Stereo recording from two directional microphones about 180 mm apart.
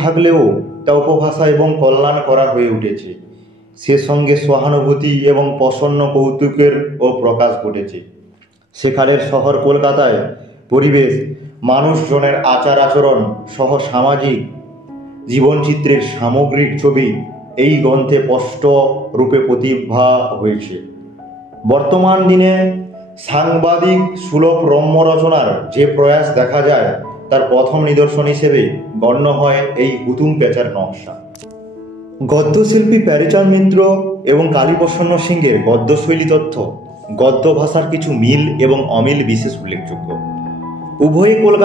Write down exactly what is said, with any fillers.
থাকলেও তা উপভাষা এবং কল্যাণ করা হয়ে উঠেছে। সে সঙ্গে সহানুভূতি এবং প্রসন্ন কৌতুকের ও প্রকাশ ঘটেছে। সেকালের শহর কলকাতায় পরিবেশ, মানুষজনের আচার আচরণ সহ সামাজিক জীবনচিত্রের সামগ্রিক ছবি এই গ্রন্থে স্পষ্ট রূপে প্রতিভা হয়েছে। বর্তমান দিনে সাংবাদিক সুলভ রম্য রচনার যে প্রয়াস দেখা যায় তার প্রথম নিদর্শন হিসেবে গণ্য হয় এই হুতুম প্যাঁচার নকশা। গদ্যশিল্পী প্যারীচাঁদ মিত্র এবং কালীপ্রসন্ন সিংহের গদ্যশৈলী তথ্য গদ্য ভাষার কিছু মিল এবং অমিল বিশেষ উল্লেখযোগ্য। উভয়ই কলকাতা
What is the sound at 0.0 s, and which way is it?
A man's voice, 25° right (ahead or behind).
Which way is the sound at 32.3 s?
20° right (ahead or behind).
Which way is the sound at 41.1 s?
25° right (ahead or behind).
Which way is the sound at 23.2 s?
35° right (ahead or behind).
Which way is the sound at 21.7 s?
25° right (ahead or behind).